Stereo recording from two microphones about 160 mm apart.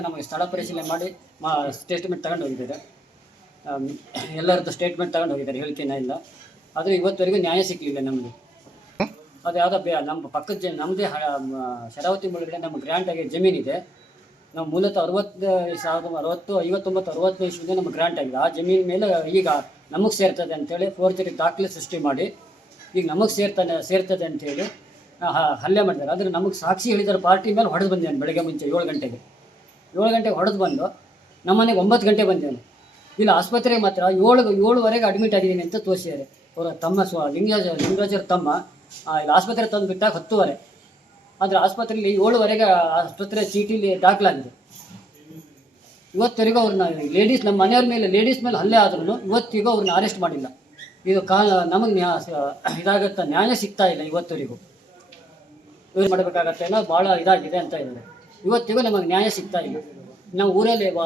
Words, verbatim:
ನಮಗೆ ಸ್ಥಳ ಪರಿಶೀಲನೆ ಮಾಡಿ ಮಾ ಸ್ಟೇಟ್ಮೆಂಟ್ ತಗೊಂಡು ಹೋಗಿದ್ದಾರೆ. ಎಲ್ಲರದ್ದು ಸ್ಟೇಟ್ಮೆಂಟ್ ತಗೊಂಡು ಹೋಗಿದ್ದಾರೆ, ಹೇಳಿಕೆನ ಇಲ್ಲ. ಆದರೆ ಇವತ್ತವರೆಗೂ ನ್ಯಾಯ ಸಿಕ್ಕಲಿಲ್ಲ ನಮಗೆ. ಅದು ಯಾವುದೋ ಬೇ ನಮ್ಮ ಪಕ್ಕದ ಜ ನಮ್ಮದೇ ಶರಾವತಿ ಮುಳುಗಡೆ ನಮ್ಮ ಗ್ರ್ಯಾಂಟಾಗಿ ಜಮೀನಿದೆ. ನಾವು ಮೂಲತಃ ಅರವತ್ತು ಸಾವಿರದ ಅರವತ್ತು ಐವತ್ತೊಂಬತ್ತು ಅರವತ್ತನೇ ಇಸ್ವಿಯಿಂದ ನಮಗೆ ಗ್ರ್ಯಾಂಟ್ ಆಗಿದೆ. ಆ ಜಮೀನು ಮೇಲೆ ಈಗ ನಮಗೆ ಸೇರ್ತದೆ ಅಂತೇಳಿ ಫೋರ್ಜರಿ ದಾಖಲೆ ಸೃಷ್ಟಿ ಮಾಡಿ ಈಗ ನಮಗೆ ಸೇರ್ತಾನೆ ಸೇರ್ತದೆ ಅಂತೇಳಿ ಹಲ್ಲೆ ಮಾಡಿದ್ದಾರೆ. ಆದರೆ ನಮಗೆ ಸಾಕ್ಷಿ ಹೇಳಿದ್ದಾರೆ ಪಾರ್ಟಿ ಮೇಲೆ ಹೊಡೆದು ಬಂದೇನೆ. ಬೆಳಗ್ಗೆ ಮುಂಚೆ ಏಳು ಗಂಟೆಗೆ ಏಳು ಗಂಟೆಗೆ ಹೊಡೆದು ಬಂದು ನಮ್ಮ ಮನೆಗೆ ಒಂಬತ್ತು ಗಂಟೆ ಬಂದೇನೆ. ಇಲ್ಲಿ ಆಸ್ಪತ್ರೆಗೆ ಮಾತ್ರ ಏಳು ಏಳುವರೆಗೆ ಅಡ್ಮಿಟ್ ಆಗಿದ್ದೀನಿ ಅಂತ ತೋರಿಸಿದ್ದಾರೆ. ಅವರ ತಮ್ಮ ಸ್ವ ಲಿಂಗರಾಜ ಲಿಂಗರಾಜರ ತಮ್ಮ ಇಲ್ಲಿ ಆಸ್ಪತ್ರೆ ತಂದು ಬಿಟ್ಟಾಗ ಹತ್ತುವರೆ. ಆದರೆ ಆಸ್ಪತ್ರೆಯಲ್ಲಿ ಏಳುವರೆಗೆ ಆಸ್ಪತ್ರೆ ಚೀಟಿಲಿ ದಾಖಲಾಗಿದೆ. ಇವತ್ತವರೆಗೂ ಅವ್ರನ್ನ ಲೇಡೀಸ್ ನಮ್ಮ ಮನೆಯವ್ರ ಮೇಲೆ ಲೇಡೀಸ್ ಮೇಲೆ ಹಲ್ಲೆ ಆದ್ರೂ ಇವತ್ತಿಗೂ ಅವ್ರನ್ನ ಅರೆಸ್ಟ್ ಮಾಡಿಲ್ಲ. ಇದು ಕಾ ನಮಗೆ ನ್ಯಾ ಇದಾಗತ್ತ ನ್ಯಾಯ ಸಿಗ್ತಾ ಇಲ್ಲ. ಇವತ್ತವರೆಗೂ ಇವ್ರು ಮಾಡಬೇಕಾಗತ್ತೆ ಅನ್ನೋ ಭಾಳ ಇದಾಗಿದೆ ಅಂತ ಇದ್ದಾರೆ. ಇವತ್ತಿಗೂ ನಮಗೆ ನ್ಯಾಯ ಸಿಗ್ತಾ ಇಲ್ಲ. ನಾವು ಊರಲ್ಲಿ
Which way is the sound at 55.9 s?
25° left (ahead or behind).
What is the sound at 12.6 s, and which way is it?
A man's voice, 25° left (ahead or behind).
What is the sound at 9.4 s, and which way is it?
A man's voice, 25° left (ahead or behind).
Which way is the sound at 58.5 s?
25° left (ahead or behind).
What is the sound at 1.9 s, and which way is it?
A man's voice, 25° left (ahead or behind).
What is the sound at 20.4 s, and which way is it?
Speech, 25° left (ahead or behind).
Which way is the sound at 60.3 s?
25° left (ahead or behind).